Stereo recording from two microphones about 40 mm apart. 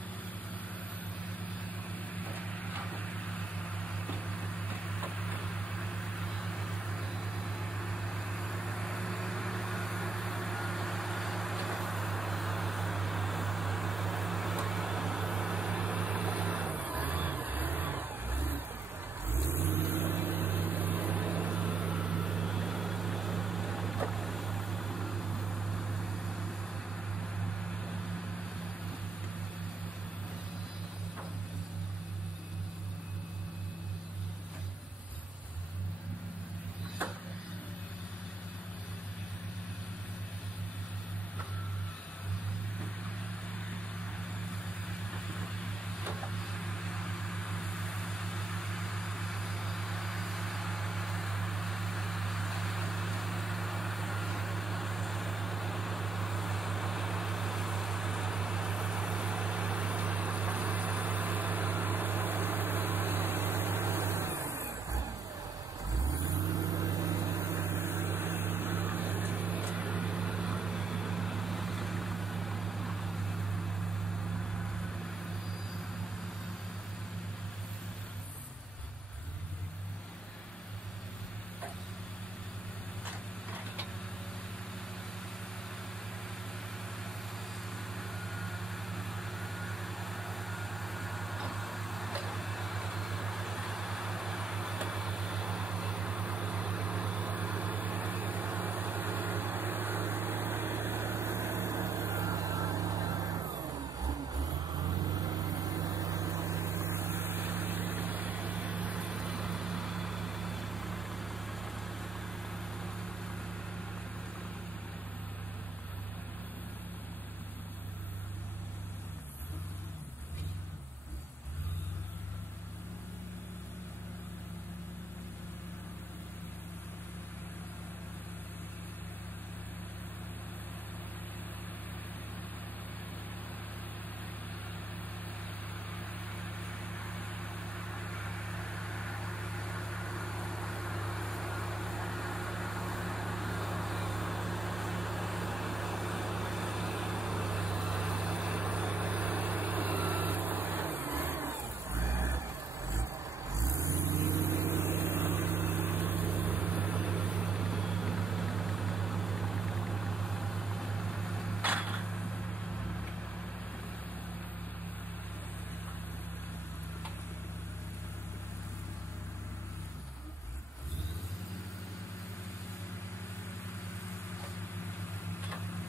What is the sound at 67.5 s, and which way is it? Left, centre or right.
Vehicle, right.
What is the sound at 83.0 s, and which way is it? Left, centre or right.
Vehicle, right.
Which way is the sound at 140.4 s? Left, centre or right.
Centre.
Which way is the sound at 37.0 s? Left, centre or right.
Right.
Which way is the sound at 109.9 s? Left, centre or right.
Centre.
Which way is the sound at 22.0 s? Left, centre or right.
Right.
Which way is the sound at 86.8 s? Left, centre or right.
Centre.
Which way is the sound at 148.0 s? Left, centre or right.
Right.